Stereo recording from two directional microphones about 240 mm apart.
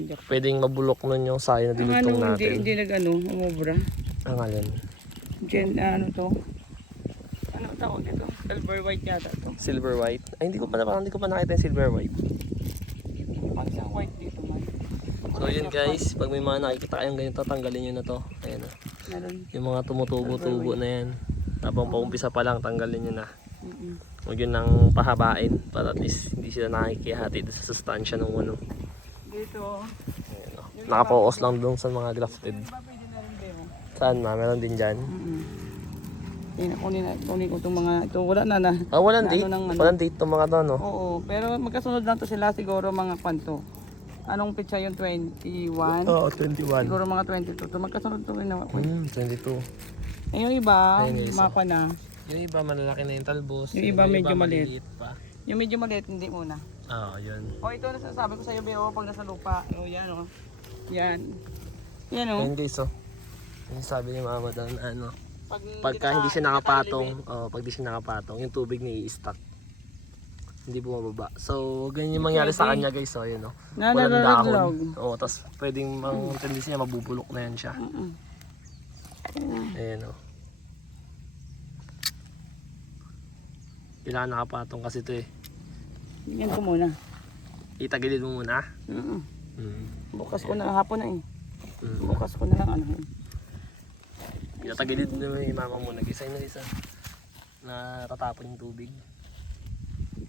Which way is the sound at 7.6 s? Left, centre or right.
Right.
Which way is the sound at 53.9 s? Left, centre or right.
Left.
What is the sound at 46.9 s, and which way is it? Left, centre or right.
Speech, centre.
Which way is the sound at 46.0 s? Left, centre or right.
Centre.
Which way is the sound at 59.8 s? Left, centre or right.
Right.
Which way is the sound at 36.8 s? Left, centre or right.
Left.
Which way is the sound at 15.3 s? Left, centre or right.
Centre.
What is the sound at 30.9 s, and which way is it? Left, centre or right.
Speech, centre.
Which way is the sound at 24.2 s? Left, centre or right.
Centre.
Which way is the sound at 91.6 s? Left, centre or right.
Centre.